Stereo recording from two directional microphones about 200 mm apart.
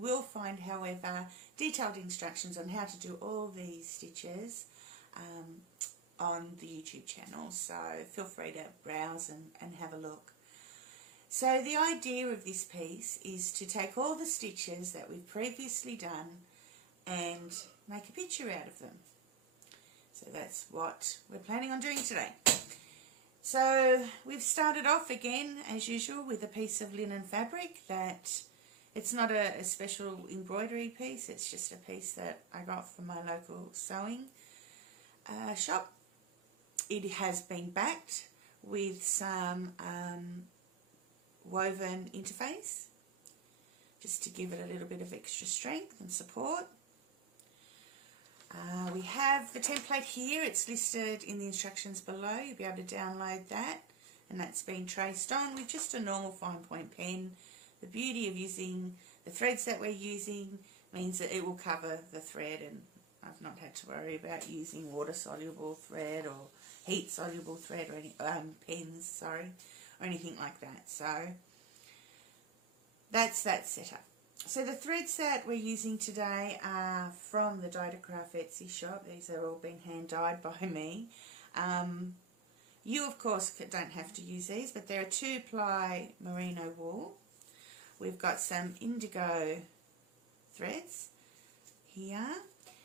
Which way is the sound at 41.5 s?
35° right (ahead or behind).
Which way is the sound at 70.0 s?
30° right (ahead or behind).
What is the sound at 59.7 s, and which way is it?
Speech, 30° right (ahead or behind).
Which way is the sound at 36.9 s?
30° right (ahead or behind).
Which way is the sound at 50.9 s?
35° right (ahead or behind).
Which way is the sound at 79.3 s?
35° right (ahead or behind).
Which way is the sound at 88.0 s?
30° right (ahead or behind).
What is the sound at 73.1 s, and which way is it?
Speech, 25° right (ahead or behind).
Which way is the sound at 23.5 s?
25° right (ahead or behind).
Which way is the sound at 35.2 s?
35° right (ahead or behind).